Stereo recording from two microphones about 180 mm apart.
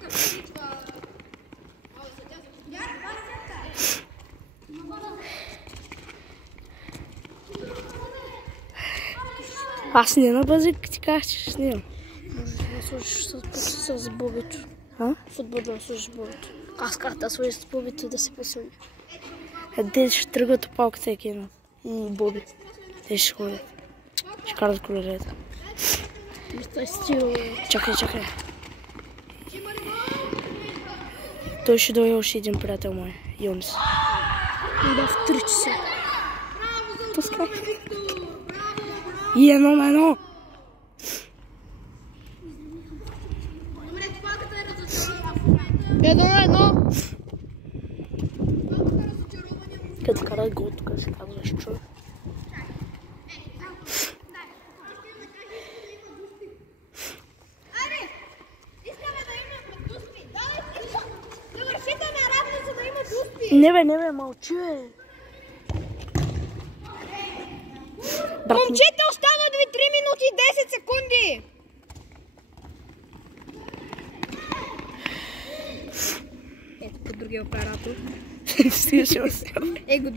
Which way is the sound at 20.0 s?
5° left (ahead or behind).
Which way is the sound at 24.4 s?
5° right (ahead or behind).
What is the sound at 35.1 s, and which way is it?
Speech, 75° left (ahead or behind).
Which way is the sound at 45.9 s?
45° left (ahead or behind).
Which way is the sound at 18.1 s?
45° left (ahead or behind).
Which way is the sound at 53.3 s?
Centre (ahead or behind).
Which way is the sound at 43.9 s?
70° left (ahead or behind).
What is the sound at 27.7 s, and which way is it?
Speech, 5° right (ahead or behind).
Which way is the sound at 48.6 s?
50° left (ahead or behind).